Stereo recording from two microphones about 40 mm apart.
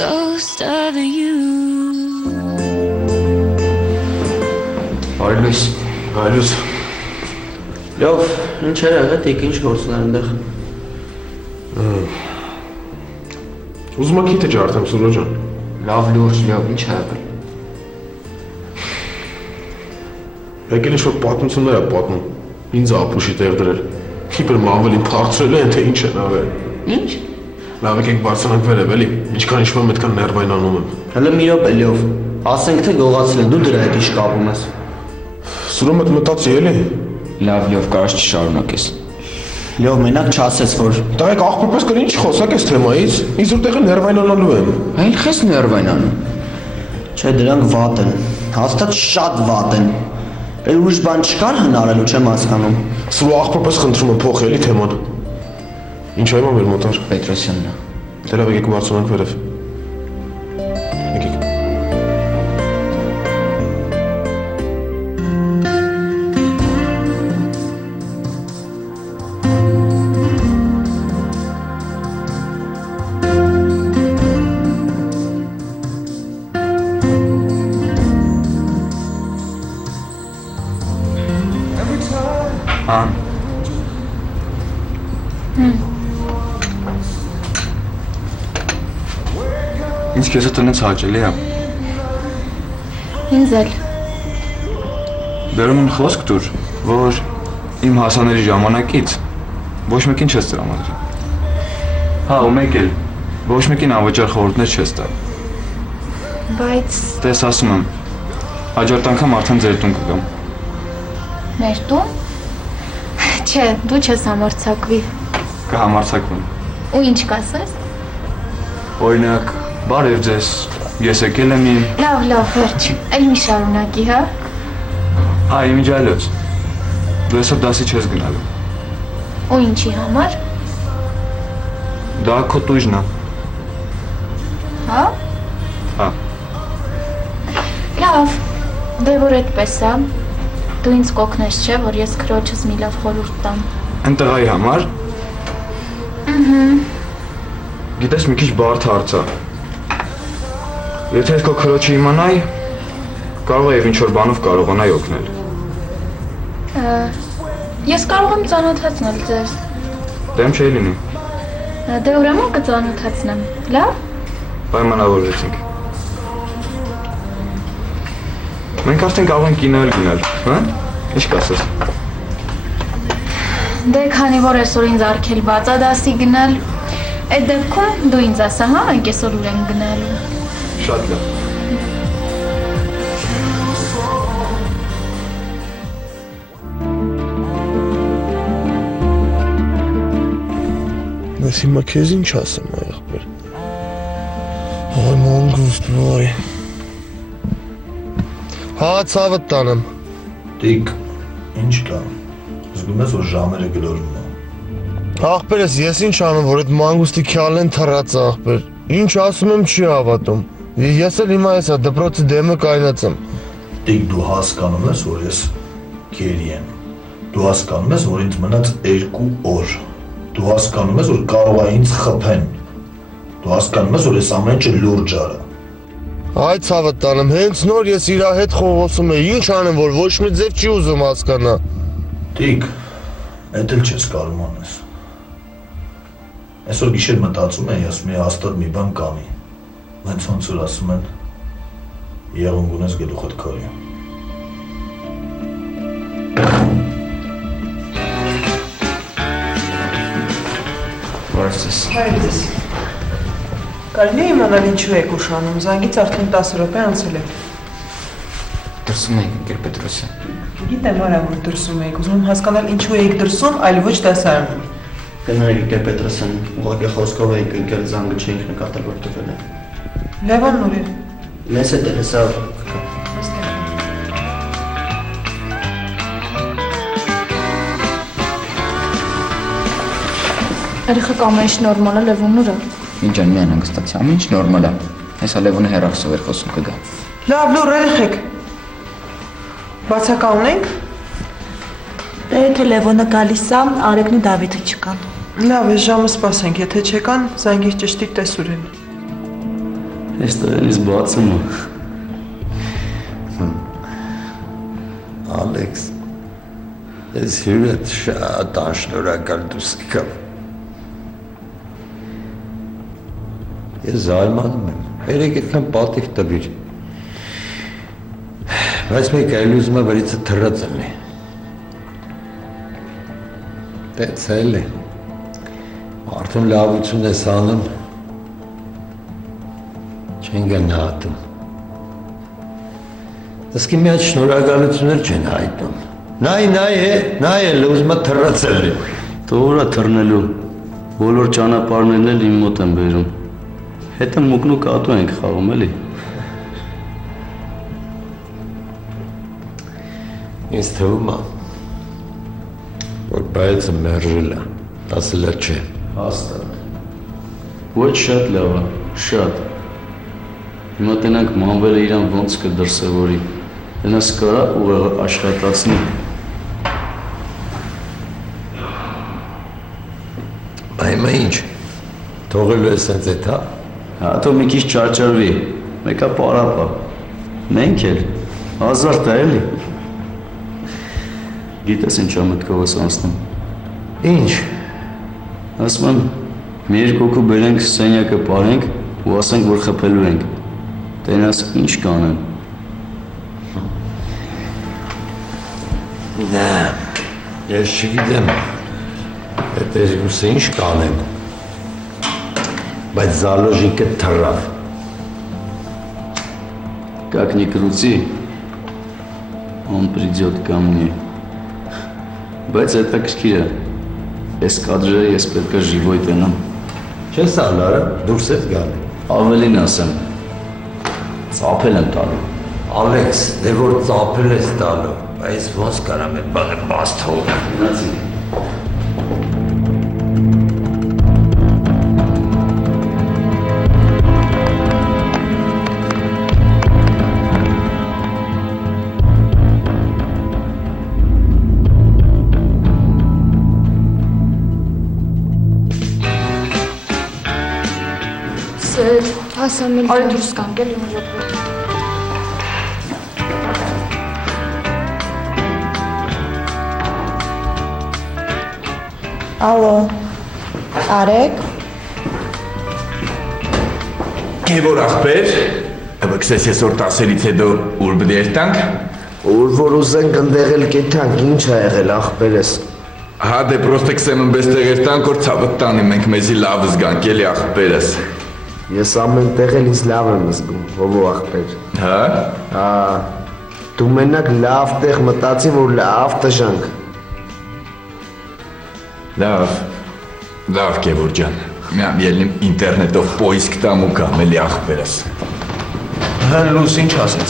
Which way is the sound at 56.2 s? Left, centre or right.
Right.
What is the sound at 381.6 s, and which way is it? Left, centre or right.
A man's voice, right.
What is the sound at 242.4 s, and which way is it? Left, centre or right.
Speech, right.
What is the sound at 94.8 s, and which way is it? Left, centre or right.
Speech, right.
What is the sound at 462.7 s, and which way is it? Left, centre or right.
Music, right.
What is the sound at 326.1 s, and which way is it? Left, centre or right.
A man's voice, right.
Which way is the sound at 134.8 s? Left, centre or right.
Right.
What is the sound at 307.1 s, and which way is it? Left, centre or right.
A woman's voice, right.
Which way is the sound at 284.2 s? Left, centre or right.
Right.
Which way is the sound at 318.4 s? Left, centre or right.
Right.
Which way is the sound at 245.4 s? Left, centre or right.
Right.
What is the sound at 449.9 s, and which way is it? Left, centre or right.
Music, right.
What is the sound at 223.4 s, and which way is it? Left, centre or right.
A man's voice, right.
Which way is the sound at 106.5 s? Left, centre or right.
Right.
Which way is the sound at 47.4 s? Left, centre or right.
Right.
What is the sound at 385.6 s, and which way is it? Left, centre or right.
A man's voice, right.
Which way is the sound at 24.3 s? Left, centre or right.
Right.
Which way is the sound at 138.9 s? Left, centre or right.
Right.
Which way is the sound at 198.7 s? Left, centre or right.
Right.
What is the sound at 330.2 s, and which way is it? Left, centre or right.
A man's voice, right.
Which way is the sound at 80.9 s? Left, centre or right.
Right.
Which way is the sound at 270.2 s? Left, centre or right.
Right.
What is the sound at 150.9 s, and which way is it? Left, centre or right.
A woman's voice, right.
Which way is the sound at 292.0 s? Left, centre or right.
Right.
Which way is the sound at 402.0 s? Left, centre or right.
Right.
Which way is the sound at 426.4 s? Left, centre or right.
Right.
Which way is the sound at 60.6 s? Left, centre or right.
Right.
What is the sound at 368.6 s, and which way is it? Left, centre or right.
Gasp, right.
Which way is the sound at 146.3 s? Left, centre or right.
Right.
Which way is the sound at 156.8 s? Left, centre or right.
Right.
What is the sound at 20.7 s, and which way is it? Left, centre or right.
A man's voice, right.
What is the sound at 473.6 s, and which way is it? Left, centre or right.
A man's voice, right.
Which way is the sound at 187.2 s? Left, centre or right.
Right.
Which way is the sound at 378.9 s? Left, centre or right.
Right.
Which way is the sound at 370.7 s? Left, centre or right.
Right.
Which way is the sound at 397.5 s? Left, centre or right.
Right.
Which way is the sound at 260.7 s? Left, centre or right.
Right.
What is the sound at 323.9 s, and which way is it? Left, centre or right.
A man's voice, right.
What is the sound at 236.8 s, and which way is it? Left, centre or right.
Speech, right.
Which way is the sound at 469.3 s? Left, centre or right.
Right.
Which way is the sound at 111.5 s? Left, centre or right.
Right.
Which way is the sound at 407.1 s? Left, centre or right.
Right.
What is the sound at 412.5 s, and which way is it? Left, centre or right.
A man's voice, right.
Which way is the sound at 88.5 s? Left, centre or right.
Right.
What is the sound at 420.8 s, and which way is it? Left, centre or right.
Music, right.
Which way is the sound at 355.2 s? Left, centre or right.
Right.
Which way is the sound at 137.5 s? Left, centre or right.
Right.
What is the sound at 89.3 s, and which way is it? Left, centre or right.
Music, right.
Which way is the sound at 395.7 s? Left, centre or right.
Right.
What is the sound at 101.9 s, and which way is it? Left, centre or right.
Speech, right.